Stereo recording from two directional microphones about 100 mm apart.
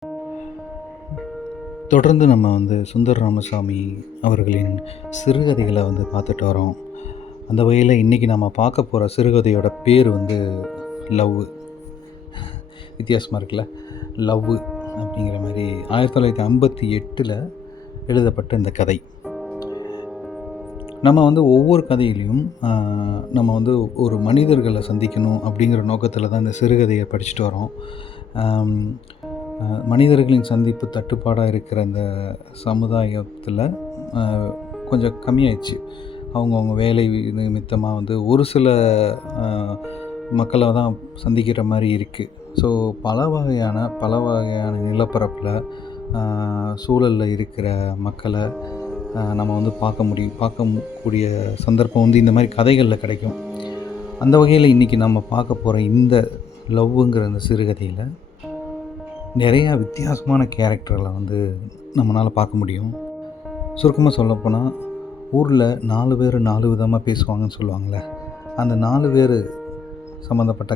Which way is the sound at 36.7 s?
65° left (ahead or behind).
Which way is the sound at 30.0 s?
65° left (ahead or behind).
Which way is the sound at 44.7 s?
70° left (ahead or behind).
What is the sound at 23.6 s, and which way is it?
Speech, 70° left (ahead or behind).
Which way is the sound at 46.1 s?
40° left (ahead or behind).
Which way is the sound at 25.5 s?
90° left.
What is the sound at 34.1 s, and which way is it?
Speech, 60° left (ahead or behind).